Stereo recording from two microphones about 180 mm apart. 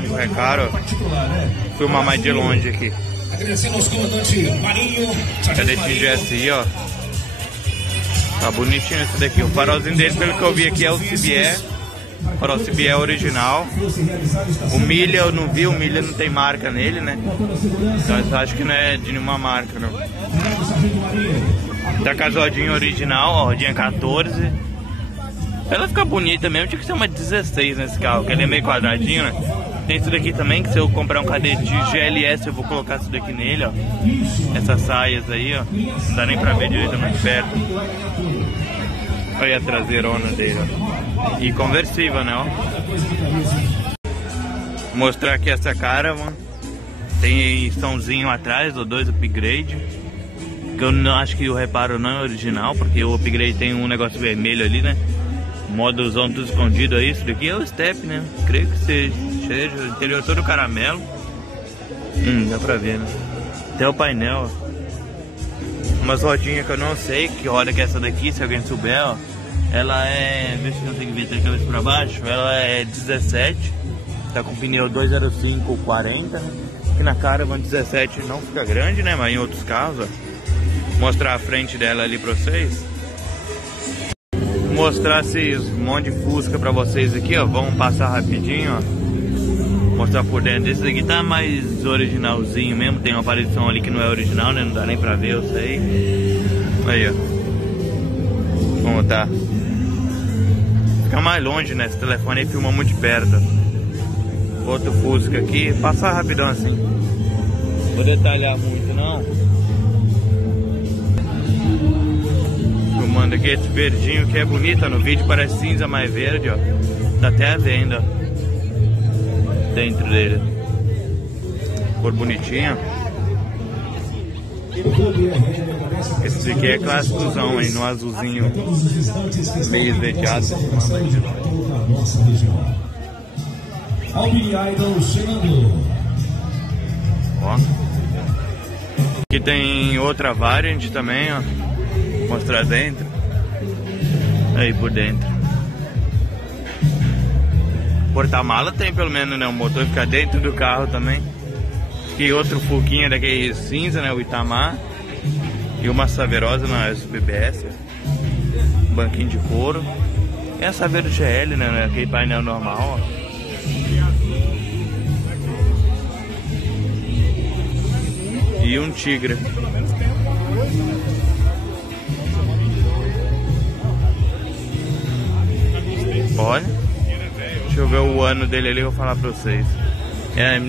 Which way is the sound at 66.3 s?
10° left (ahead or behind).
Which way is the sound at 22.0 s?
Centre (ahead or behind).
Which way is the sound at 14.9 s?
5° right (ahead or behind).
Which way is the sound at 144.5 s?
Centre (ahead or behind).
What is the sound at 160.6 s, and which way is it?
A man's voice, 20° right (ahead or behind).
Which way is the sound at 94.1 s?
50° right (ahead or behind).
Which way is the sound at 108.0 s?
35° left (ahead or behind).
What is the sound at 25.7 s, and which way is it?
Speech, 5° right (ahead or behind).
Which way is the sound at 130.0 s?
Centre (ahead or behind).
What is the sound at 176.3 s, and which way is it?
Speech, centre (ahead or behind).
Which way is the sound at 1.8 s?
5° right (ahead or behind).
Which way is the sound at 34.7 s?
Centre (ahead or behind).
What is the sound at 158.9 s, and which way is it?
Speech, 5° left (ahead or behind).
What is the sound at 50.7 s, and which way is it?
A man's voice, 5° right (ahead or behind).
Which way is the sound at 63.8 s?
15° right (ahead or behind).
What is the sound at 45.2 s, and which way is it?
A man's voice, centre (ahead or behind).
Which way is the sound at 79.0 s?
Centre (ahead or behind).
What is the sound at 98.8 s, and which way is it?
Speech, 5° left (ahead or behind).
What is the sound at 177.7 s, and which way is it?
A man's voice, centre (ahead or behind).